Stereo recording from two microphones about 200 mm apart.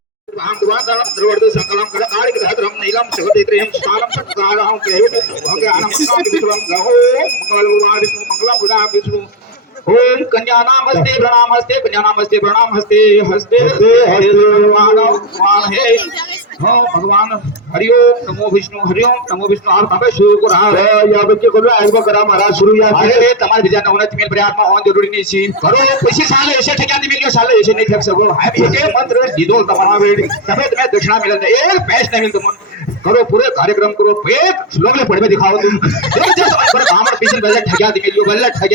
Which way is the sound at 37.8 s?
55° left (ahead or behind).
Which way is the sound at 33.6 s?
50° left (ahead or behind).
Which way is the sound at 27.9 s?
55° left (ahead or behind).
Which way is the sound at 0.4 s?
55° left (ahead or behind).